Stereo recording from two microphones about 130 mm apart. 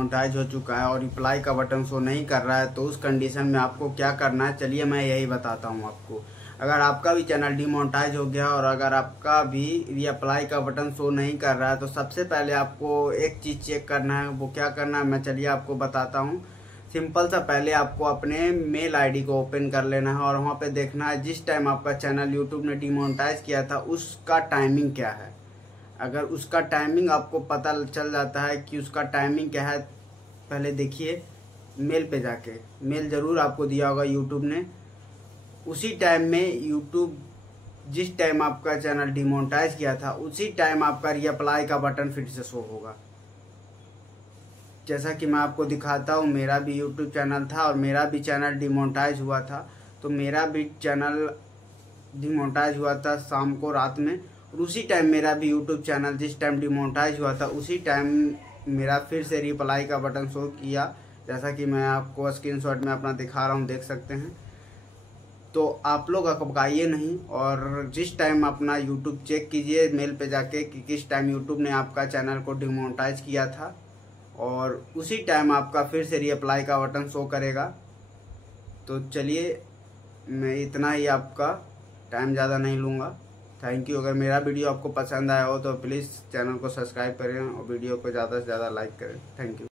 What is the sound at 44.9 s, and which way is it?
Speech, 5° left (ahead or behind).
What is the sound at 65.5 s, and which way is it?
Speech, 5° left (ahead or behind).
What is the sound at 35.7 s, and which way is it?
A man's voice, 10° left (ahead or behind).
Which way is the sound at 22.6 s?
10° left (ahead or behind).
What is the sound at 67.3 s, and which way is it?
A man's voice, 10° left (ahead or behind).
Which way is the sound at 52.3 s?
10° left (ahead or behind).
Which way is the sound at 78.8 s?
10° left (ahead or behind).